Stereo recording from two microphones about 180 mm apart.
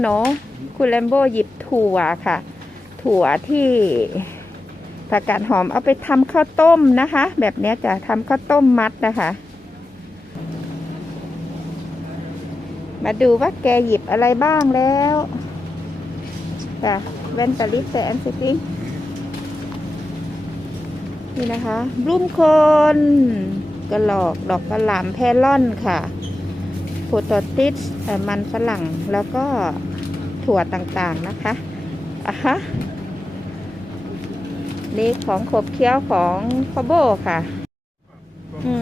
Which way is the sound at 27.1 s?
Centre (ahead or behind).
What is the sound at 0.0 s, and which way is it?
Speech, 5° left (ahead or behind).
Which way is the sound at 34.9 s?
5° right (ahead or behind).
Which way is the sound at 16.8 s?
20° left (ahead or behind).